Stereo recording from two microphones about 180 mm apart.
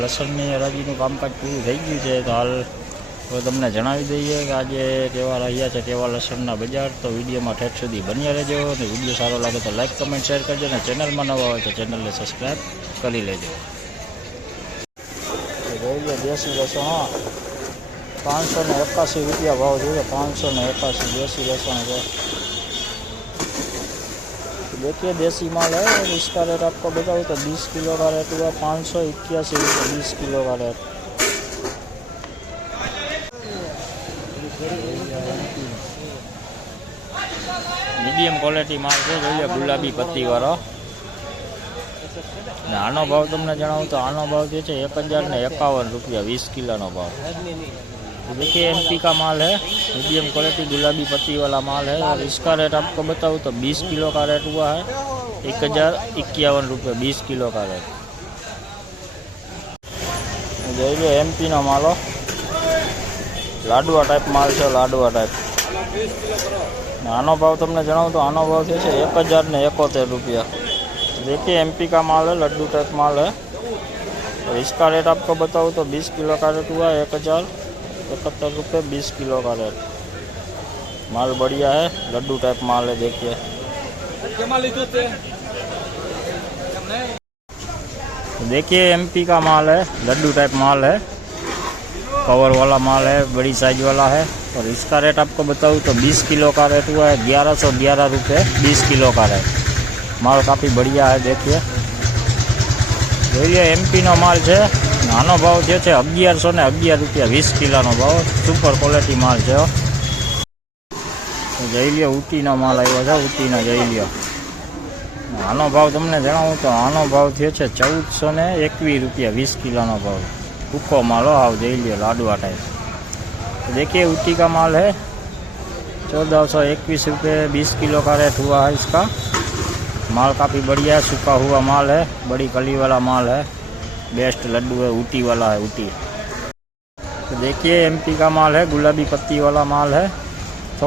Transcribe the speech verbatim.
લસણની હરાજીનું કામકાજ પૂરું થઈ ગયું છે તો હાલ તો તમને જણાવી દઈએ કે આજે કેવા રહ્યા છે કેવા લસણના બજાર. તો વિડીયોમાં ઠેઠ સુધી બન્યા રહેજો અને વિડીયો સારો લાગે તો લાઈક કમેન્ટ શેર કરજો અને ચેનલમાં નવા હોય તો ચેનલને સબસ્ક્રાઈબ કરી લેજો. જોઈ લો દેશી લસણ પાંચસો ને એકાસી રૂપિયા ભાવ જોઈએ. પાંચસો ને એકાસી દેશી લસણ છે. देखिए देसी माल है और इसका रेट आपको बताऊँ तो बीस किलो का रेट हुआ पाँच सौ इक्यासी रुपये बीस किलो का रेट. मीडियम क्वालिटी माल है જોઈએ गुलाबी पत्ती वाળો. आनो भाव तमने जणावुं तो आनो भाव जे छे एक हज़ार ने एकावन रुपया बीस किलो नो भाव. देखिए एमपी का माल है मीडियम क्वालिटी गुलाबी पत्ती वाला माल है और इसका रेट आपको बताऊँ तो बीस किलो का रेट हुआ है एक हज़ार इक्यावन रुपये बीस किलो का रेट. જોઈ લો एमपी ना मालो लाडवा टाइप माल है लाडवा टाइप. आनो भाव तमने जणावुं तो आनो भाव थे एक हज़ार ने एकोतेर रुपया. देखिए एमपी का माल है लड्डू टाइप माल है और इसका रेट आपको बताऊँ तो बीस किलो का रेट हुआ एक हज़ार इकहत्तर रुपये बीस किलो का रेट. माल बढ़िया है लड्डू टाइप माल है. देखिए देखिए एमपी का माल है लड्डू टाइप माल है कवर वाला माल है बड़ी साइज वाला है और इसका रेट आपको बताऊँ तो बीस किलो का रेट हुआ है ग्यारह सौ ग्यारह रुपये बीस किलो का रेट. माल काफ़ी बढ़िया है. देखिए જોઈએ एमपी नो माल है. आनो भाव जे छे अगियार सौ ने अगियार रुपया वीस किलो नो भाव. सुपर क्वालिटी माल है. જોઈ લ્યો ऊटी नो माल आव्यो छे ऊटी नो જોઈ લ્યો. आनो भाव तमने जणावुं तो आनो भाव थयो छे चौदह सौ ने एकवीस रुपया वीस किलो नो भाव. सूको माल आव જોઈ લ્યો लाडवा टाइप. तो देखिए ऊटी का माल है चौदह सौ इक्कीस रुपये बीस किलो का रेट हुआ है इसका. माल काफ़ी बढ़िया है सूखा हुआ माल है बड़ी कली वाला माल है बेस्ट लड्डू है ऊटी वाला है ऊटी. तो देखिए एमपी का माल है गुलाबी पत्ती वाला माल है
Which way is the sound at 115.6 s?
10° right (ahead or behind).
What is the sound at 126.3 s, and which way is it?
Speech, 10° right (ahead or behind).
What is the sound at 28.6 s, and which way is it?
Speech, centre (ahead or behind).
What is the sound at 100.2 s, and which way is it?
Speech, 20° right (ahead or behind).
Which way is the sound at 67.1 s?
Centre (ahead or behind).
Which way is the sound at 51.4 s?
10° right (ahead or behind).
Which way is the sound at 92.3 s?
15° right (ahead or behind).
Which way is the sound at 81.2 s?
5° right (ahead or behind).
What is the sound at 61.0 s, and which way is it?
Speech, centre (ahead or behind).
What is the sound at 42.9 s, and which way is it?
Speech, 10° right (ahead or behind).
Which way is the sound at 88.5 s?
10° right (ahead or behind).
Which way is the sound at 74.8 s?
5° right (ahead or behind).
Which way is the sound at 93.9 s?
20° right (ahead or behind).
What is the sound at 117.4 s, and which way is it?
Speech, 10° right (ahead or behind).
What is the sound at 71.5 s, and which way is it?
Speech, centre (ahead or behind).